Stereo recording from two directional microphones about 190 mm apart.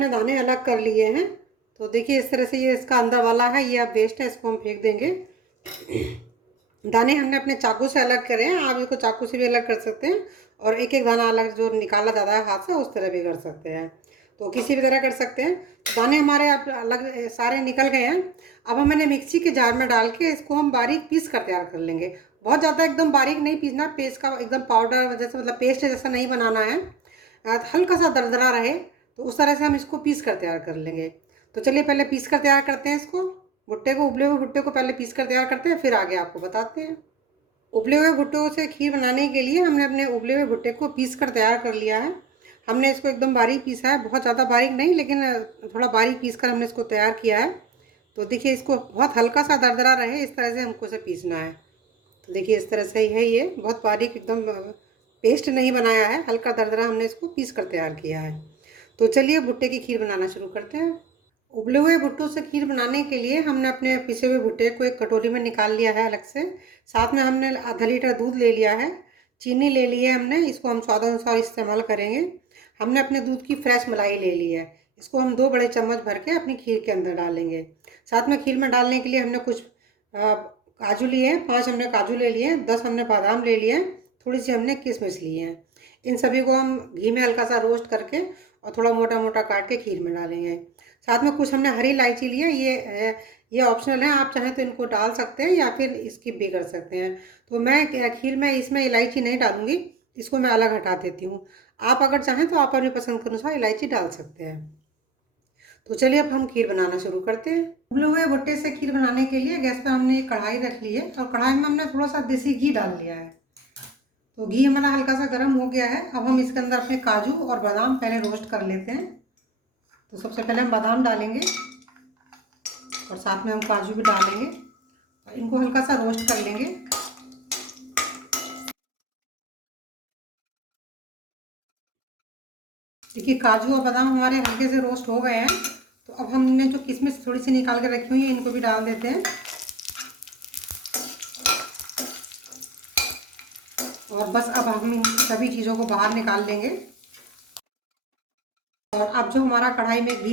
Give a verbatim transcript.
दाने अलग कर लिए हैं। तो देखिए इस तरह से ये इसका अंदर वाला है, ये अब वेस्ट है, इसको हम फेंक देंगे। दाने हमने अपने चाकू से अलग करे हैं, आप इसको चाकू से भी अलग कर सकते हैं और एक एक दाना अलग जो निकाला जाता है हाथ से उस तरह भी कर सकते हैं, तो किसी भी तरह कर सकते हैं। दाने हमारे अब अलग सारे निकल गए हैं। अब हम मैंने मिक्सी के जार में डाल के इसको हम बारीक पीस कर तैयार कर लेंगे। बहुत ज़्यादा एकदम बारीक नहीं पीसना, पेस्ट का एकदम पाउडर जैसे मतलब पेस्ट जैसा नहीं बनाना है, हल्का सा दरदरा रहे, तो उस तरह से हम इसको पीस कर तैयार कर लेंगे। तो चलिए पहले पीस कर तैयार करते हैं इसको। भुट्टे को, उबले हुए भुट्टे को पहले पीस कर तैयार करते हैं, फिर आगे आपको बताते हैं। उबले हुए भुट्टों से खीर बनाने के लिए हमने अपने उबले हुए भुट्टे को पीस कर तैयार कर लिया है। हमने इसको एकदम बारीक पीसा है, बहुत ज़्यादा बारीक नहीं, लेकिन थोड़ा बारीक पीस कर हमने इसको तैयार किया है। तो देखिए इसको बहुत हल्का सा दरदरा रहे, इस तरह से हमको इसे पीसना है। तो देखिए इस तरह से ही है, ये बहुत बारीक एकदम पेस्ट नहीं बनाया है, हल्का दरदरा हमने इसको पीस कर तैयार किया है। तो चलिए भुट्टे की खीर बनाना शुरू करते हैं। उबले हुए भुट्टों से खीर बनाने के लिए हमने अपने पिसे हुए भुट्टे को एक कटोरी में निकाल लिया है अलग से। साथ में हमने आधा लीटर दूध ले लिया है, चीनी ले ली है हमने, इसको हम स्वादानुसार इस्तेमाल करेंगे। हमने अपने दूध की फ्रेश मलाई ले ली है, इसको हम दो बड़े चम्मच भर के अपनी खीर के अंदर डालेंगे। साथ में खीर में डालने के लिए हमने कुछ काजू लिए हैं, पाँच हमने काजू ले लिए हैं, दस हमने बादाम ले लिए हैं, थोड़ी सी हमने किशमिश लिए हैं। इन सभी को हम घी में हल्का सा रोस्ट करके और थोड़ा मोटा मोटा काट के खीर में डालेंगे। साथ में कुछ हमने हरी इलायची ली है, ये ये ऑप्शनल है, आप चाहें तो इनको डाल सकते हैं या फिर स्किप भी कर सकते हैं। तो मैं खीर में इसमें इलायची नहीं डालूंगी, इसको मैं अलग हटा देती हूँ। आप अगर चाहें तो आप अपनी पसंद के अनुसार इलायची डाल सकते हैं। तो चलिए अब हम खीर बनाना शुरू करते हैं। उबले हुए भुट्टे से खीर बनाने के लिए गैस पर हमने एक कढ़ाई रख ली है और कढ़ाई में हमने थोड़ा सा देसी घी डाल लिया है। तो घी हमारा हल्का सा गर्म हो गया है। अब हम इसके अंदर अपने काजू और बादाम पहले रोस्ट कर लेते हैं। तो सबसे पहले हम बादाम डालेंगे और साथ में हम काजू भी डालेंगे और इनको हल्का सा रोस्ट कर लेंगे। देखिए काजू और बादाम हमारे हल्के से रोस्ट हो गए हैं। तो अब हमने जो किशमिश थोड़ी सी निकाल के रखी हुई है, इनको भी डाल देते हैं और बस अब हम इन सभी चीज़ों को बाहर निकाल लेंगे। और अब जो हमारा कढ़ाई में घी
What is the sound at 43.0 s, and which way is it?
A woman's voice, 50° right (ahead or behind).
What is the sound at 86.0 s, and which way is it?
A woman's voice, 55° right (ahead or behind).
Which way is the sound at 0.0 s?
45° right (ahead or behind).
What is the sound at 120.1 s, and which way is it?
A woman's voice, 45° right (ahead or behind).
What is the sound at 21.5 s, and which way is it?
A woman's voice, 50° right (ahead or behind).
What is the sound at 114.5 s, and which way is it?
A woman's voice, 45° right (ahead or behind).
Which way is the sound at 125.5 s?
45° right (ahead or behind).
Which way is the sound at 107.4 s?
50° right (ahead or behind).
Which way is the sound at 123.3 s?
45° right (ahead or behind).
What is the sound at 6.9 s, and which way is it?
A woman's voice, 50° right (ahead or behind).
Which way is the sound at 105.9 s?
55° right (ahead or behind).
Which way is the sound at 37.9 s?
55° right (ahead or behind).